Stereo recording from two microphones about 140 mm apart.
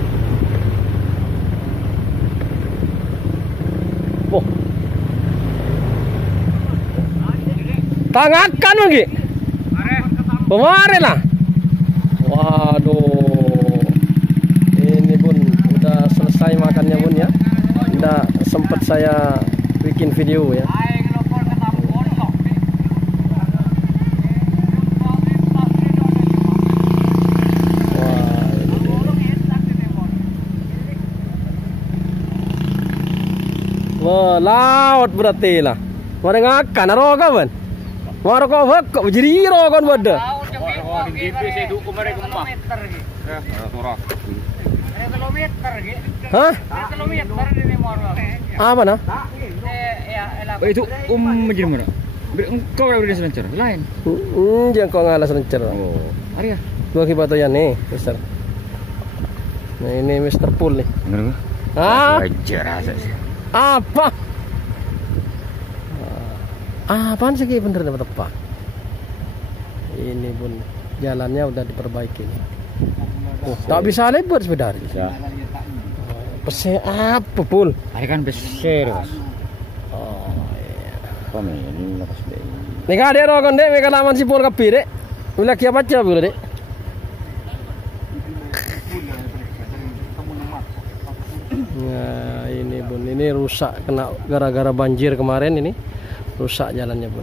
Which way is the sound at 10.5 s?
15° right (ahead or behind).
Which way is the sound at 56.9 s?
20° left (ahead or behind).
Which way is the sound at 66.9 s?
25° left (ahead or behind).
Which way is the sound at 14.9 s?
Centre (ahead or behind).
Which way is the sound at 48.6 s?
25° left (ahead or behind).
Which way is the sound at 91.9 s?
15° left (ahead or behind).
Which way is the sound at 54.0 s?
30° left (ahead or behind).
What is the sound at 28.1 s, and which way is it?
Roaring cats, 30° left (ahead or behind).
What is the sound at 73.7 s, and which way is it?
Speech, 25° left (ahead or behind).